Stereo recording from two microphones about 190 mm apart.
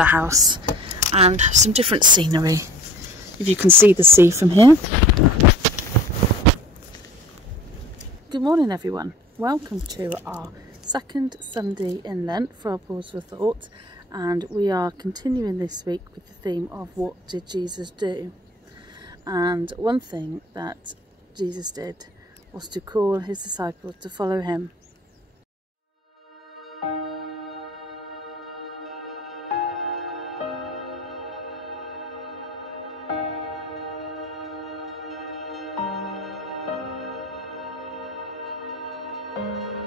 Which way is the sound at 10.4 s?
20° right (ahead or behind).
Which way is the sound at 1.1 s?
35° right (ahead or behind).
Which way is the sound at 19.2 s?
20° right (ahead or behind).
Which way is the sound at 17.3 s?
20° right (ahead or behind).